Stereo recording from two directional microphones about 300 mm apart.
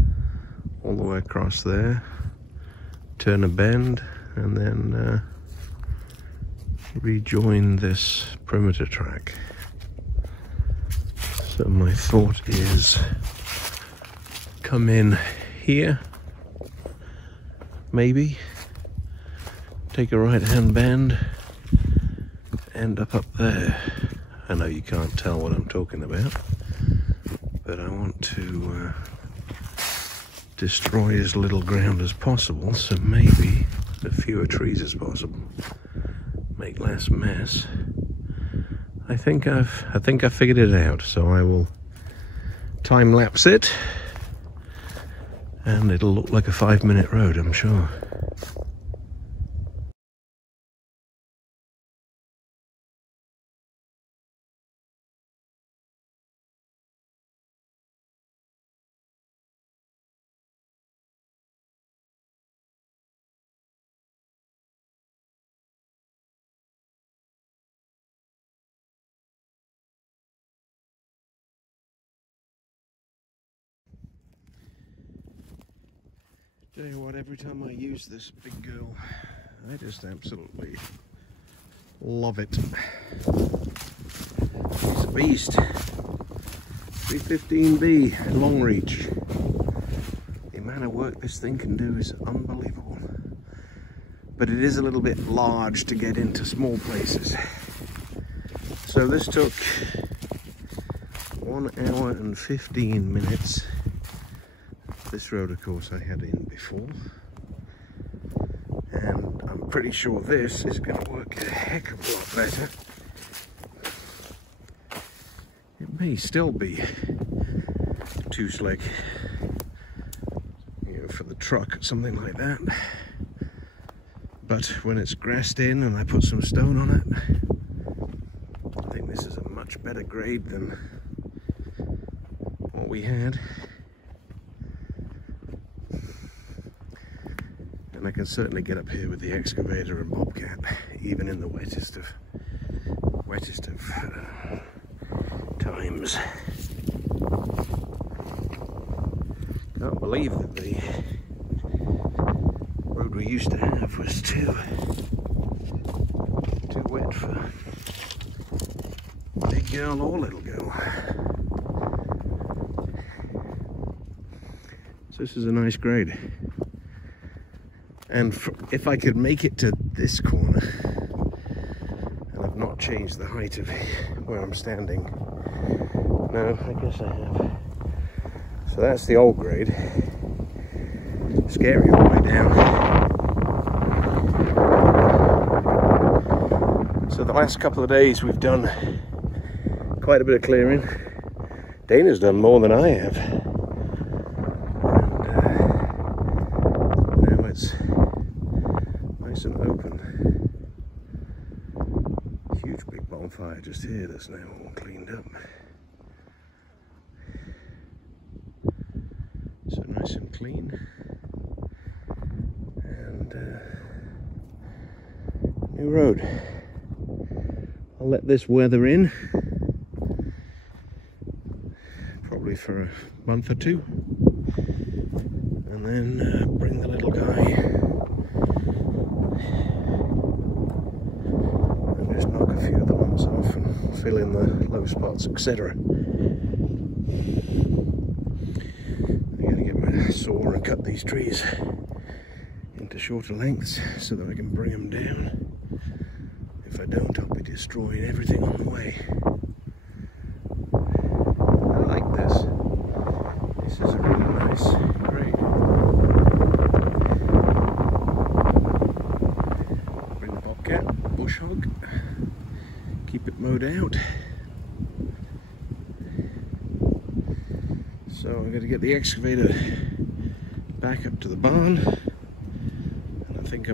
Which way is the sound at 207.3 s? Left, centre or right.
Centre.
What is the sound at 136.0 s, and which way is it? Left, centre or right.
Crow, centre.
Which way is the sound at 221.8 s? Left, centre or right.
Centre.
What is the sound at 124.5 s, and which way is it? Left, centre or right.
Speech, centre.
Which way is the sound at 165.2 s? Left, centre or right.
Centre.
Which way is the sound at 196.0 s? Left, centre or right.
Centre.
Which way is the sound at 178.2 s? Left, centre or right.
Centre.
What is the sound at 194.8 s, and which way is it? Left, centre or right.
Wind noise, centre.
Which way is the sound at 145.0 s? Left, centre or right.
Centre.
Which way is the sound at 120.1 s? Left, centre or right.
Centre.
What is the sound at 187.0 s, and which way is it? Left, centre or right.
Speech, centre.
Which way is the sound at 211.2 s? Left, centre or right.
Centre.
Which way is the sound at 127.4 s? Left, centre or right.
Centre.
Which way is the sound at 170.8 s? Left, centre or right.
Centre.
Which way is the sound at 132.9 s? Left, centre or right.
Centre.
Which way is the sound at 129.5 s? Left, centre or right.
Centre.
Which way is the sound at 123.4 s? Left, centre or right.
Centre.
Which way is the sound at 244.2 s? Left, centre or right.
Left.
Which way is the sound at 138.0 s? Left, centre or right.
Centre.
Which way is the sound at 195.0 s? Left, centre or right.
Centre.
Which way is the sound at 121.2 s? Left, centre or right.
Centre.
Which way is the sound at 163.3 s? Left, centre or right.
Centre.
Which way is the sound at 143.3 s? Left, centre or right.
Centre.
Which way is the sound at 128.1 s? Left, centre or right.
Centre.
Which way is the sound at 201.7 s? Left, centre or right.
Centre.